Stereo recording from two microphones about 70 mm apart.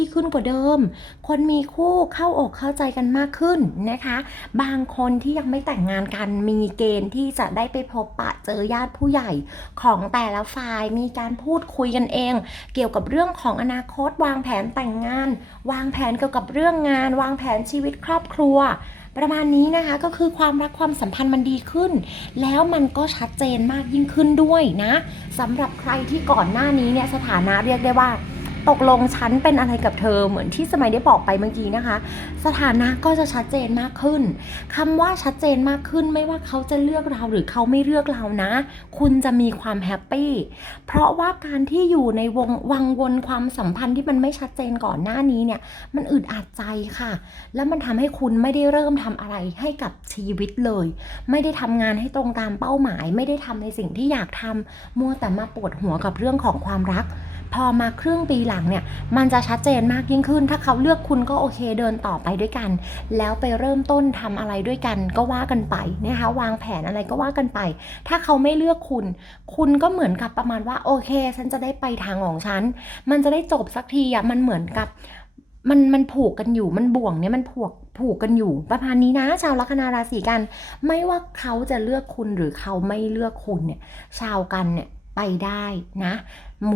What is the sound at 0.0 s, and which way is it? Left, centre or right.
Speech, left.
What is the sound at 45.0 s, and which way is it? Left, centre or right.
Speech, left.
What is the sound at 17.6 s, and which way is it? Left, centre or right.
A woman's voice, left.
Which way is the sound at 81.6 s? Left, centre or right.
Left.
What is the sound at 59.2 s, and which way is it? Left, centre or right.
A woman's voice, centre.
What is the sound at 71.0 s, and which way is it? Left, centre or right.
Speech, left.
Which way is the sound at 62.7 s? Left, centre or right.
Left.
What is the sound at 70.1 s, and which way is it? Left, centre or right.
Speech, left.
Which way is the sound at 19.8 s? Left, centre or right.
Left.